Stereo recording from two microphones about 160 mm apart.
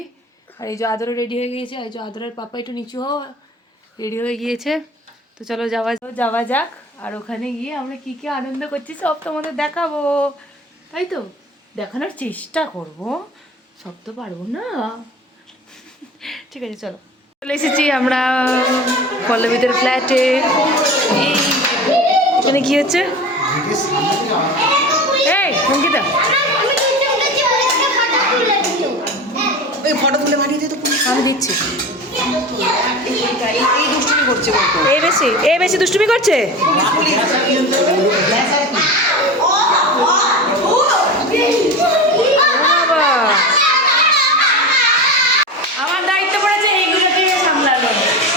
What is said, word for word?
আর এই যে আদরও রেডি হয়ে গিয়েছে, আর এই যে আদরের পাপা একটু নিচু হও রেডি হয়ে গিয়েছে। তো চলো যাওয়া যাওয়া যাক, আর ওখানে গিয়ে আমরা কী কী আনন্দ করছি সব তোমাদের দেখাবো, তাই তো দেখানোর চেষ্টা করব, সব তো পারবো না। ঠিক আছে চলো, চলে এসেছি আমরা পল্লবীদের ফ্ল্যাটে। এই এখানে কী হচ্ছে? এই অঙ্কিতা ফটো তুলে মারিয়ে দিতে আমি দিচ্ছি। এই বেশি এই বেশি দুষ্টুমি করছে। আমার দায়িত্ব পড়েছে এইগুলোকে সামলানো।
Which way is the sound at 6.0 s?
10° left (ahead or behind).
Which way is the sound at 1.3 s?
35° left (ahead or behind).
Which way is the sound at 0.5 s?
20° left (ahead or behind).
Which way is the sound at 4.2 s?
Centre (ahead or behind).